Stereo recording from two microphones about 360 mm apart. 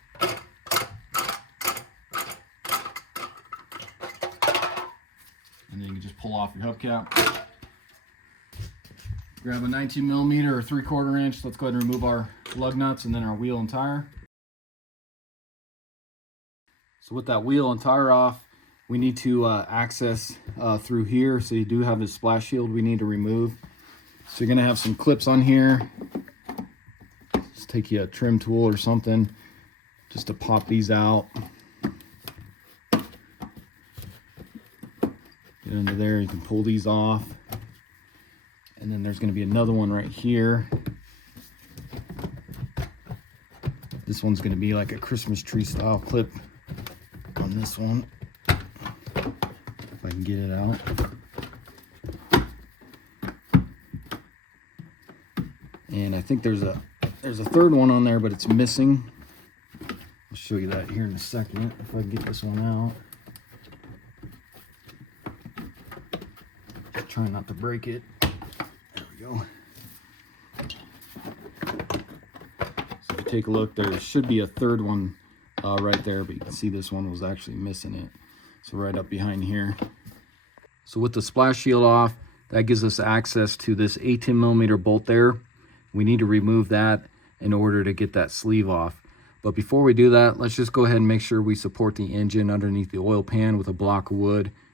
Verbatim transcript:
And then you can just pull off your hubcap. Grab a nineteen millimeter or three quarter inch. Let's go ahead and remove our lug nuts and then our wheel and tire. So with that wheel and tire off, we need to uh, access uh, through here. So you do have this splash shield we need to remove. So you're gonna have some clips on here. Just take you a trim tool or something just to pop these out. Get into there, you can pull these off. And then there's going to be another one right here. This one's going to be like a Christmas tree style clip on this one. If I can get it out. And I think there's a there's a third one on there, but it's missing. I'll show you that here in a second if I can get this one out. Try not to break it. There we go. So if you take a look, there should be a third one uh, right there, but you can see this one was actually missing it. So right up behind here. So with the splash shield off, that gives us access to this eighteen millimeter bolt there. We need to remove that in order to get that sleeve off. But before we do that, let's just go ahead and make sure we support the engine underneath the oil pan with a block of wood.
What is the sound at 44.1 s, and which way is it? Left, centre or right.
Speech, left.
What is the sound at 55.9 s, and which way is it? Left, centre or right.
Speech, left.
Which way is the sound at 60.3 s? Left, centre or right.
Left.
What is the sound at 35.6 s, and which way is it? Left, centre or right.
Speech, left.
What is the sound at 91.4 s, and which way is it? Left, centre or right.
Speech, centre.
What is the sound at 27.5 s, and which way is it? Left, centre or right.
Speech, left.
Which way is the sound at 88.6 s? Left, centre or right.
Right.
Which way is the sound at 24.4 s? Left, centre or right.
Left.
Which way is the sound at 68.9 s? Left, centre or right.
Left.